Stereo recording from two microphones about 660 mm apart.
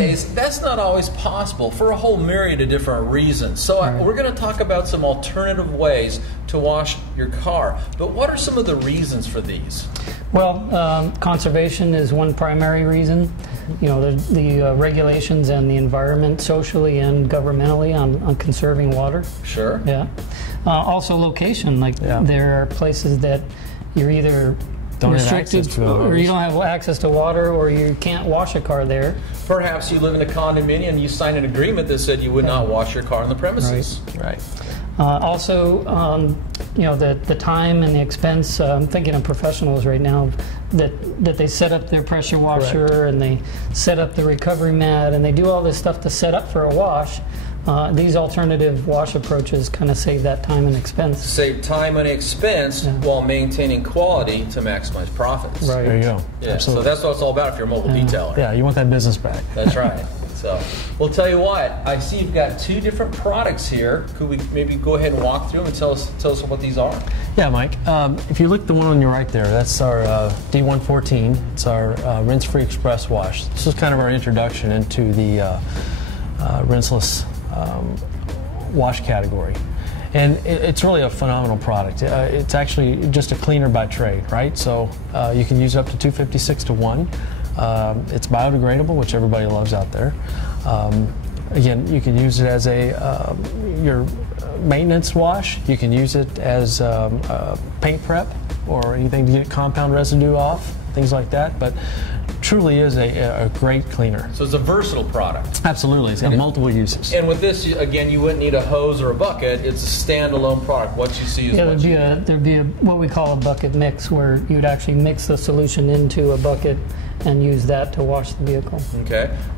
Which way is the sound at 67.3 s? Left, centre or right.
Left.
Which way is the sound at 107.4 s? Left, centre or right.
Right.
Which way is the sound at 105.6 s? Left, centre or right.
Left.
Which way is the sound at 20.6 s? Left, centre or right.
Right.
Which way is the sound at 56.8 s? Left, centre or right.
Right.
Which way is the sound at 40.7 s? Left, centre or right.
Right.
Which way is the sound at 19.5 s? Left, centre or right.
Right.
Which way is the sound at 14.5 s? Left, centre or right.
Right.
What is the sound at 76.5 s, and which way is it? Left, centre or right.
Speech, left.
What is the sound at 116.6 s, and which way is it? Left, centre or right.
A man's voice, right.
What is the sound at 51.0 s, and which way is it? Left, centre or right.
A man's voice, right.